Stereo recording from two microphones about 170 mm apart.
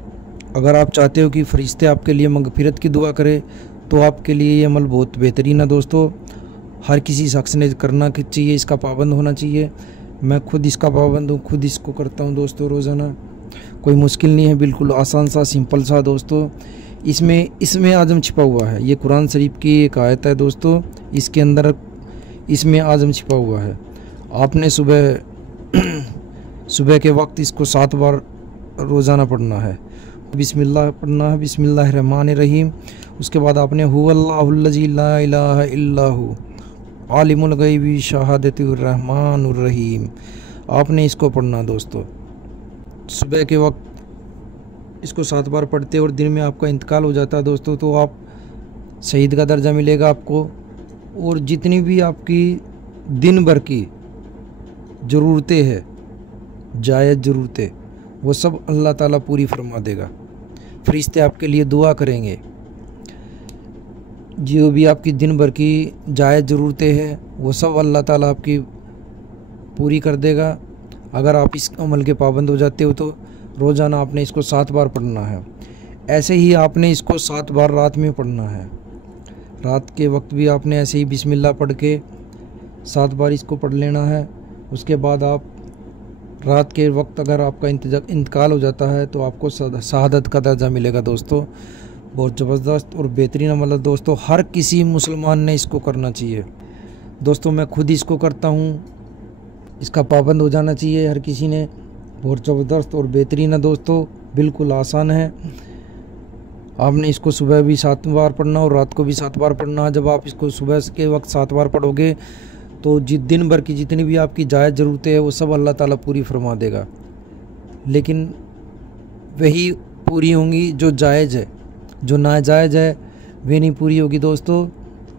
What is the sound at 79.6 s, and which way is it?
A man's voice, 60° right (ahead or behind).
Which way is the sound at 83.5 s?
50° right (ahead or behind).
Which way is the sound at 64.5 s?
45° right (ahead or behind).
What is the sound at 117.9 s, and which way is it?
Speech, 55° right (ahead or behind).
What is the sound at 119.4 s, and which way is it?
Speech, 65° right (ahead or behind).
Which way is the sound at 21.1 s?
60° right (ahead or behind).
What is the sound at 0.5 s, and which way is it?
A man's voice, 75° right (ahead or behind).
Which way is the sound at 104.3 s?
45° right (ahead or behind).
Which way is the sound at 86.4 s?
55° right (ahead or behind).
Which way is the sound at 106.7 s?
60° right (ahead or behind).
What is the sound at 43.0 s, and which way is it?
Speech, 80° right.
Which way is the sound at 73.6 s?
50° right (ahead or behind).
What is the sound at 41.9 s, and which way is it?
Speech, 50° right (ahead or behind).